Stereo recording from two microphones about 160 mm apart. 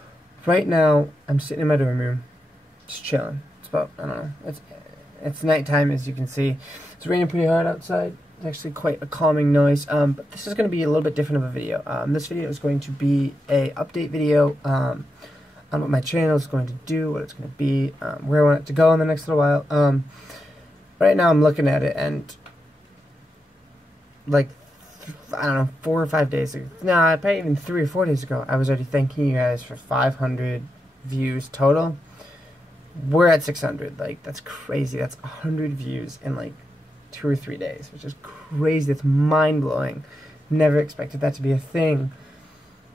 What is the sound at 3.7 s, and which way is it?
Speech, 5° right (ahead or behind).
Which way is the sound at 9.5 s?
10° right (ahead or behind).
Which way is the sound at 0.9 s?
5° right (ahead or behind).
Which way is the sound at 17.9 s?
5° right (ahead or behind).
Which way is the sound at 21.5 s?
Centre (ahead or behind).